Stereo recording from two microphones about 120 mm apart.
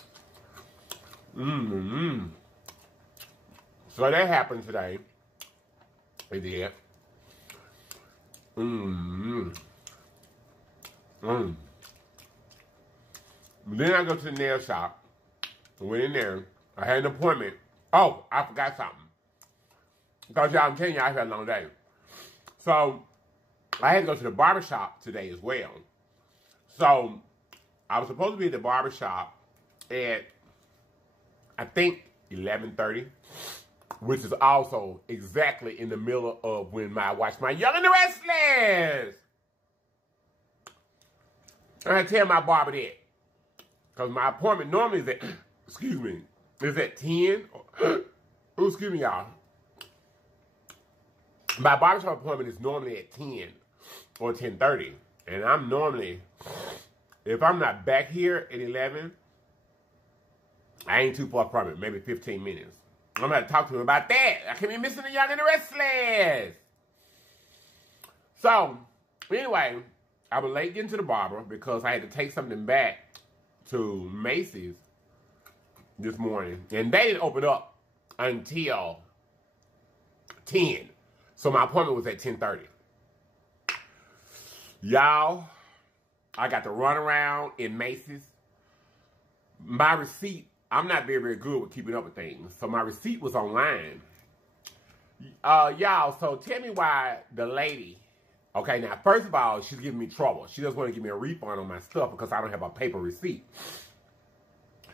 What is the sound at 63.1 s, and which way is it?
Speech, 10° right (ahead or behind).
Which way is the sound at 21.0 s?
15° right (ahead or behind).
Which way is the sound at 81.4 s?
10° right (ahead or behind).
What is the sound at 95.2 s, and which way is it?
Speech, 15° right (ahead or behind).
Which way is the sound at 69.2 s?
10° right (ahead or behind).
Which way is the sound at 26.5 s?
10° right (ahead or behind).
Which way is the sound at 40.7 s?
15° right (ahead or behind).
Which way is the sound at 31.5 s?
10° right (ahead or behind).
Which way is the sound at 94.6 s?
15° right (ahead or behind).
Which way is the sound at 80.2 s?
10° right (ahead or behind).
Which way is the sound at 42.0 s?
15° right (ahead or behind).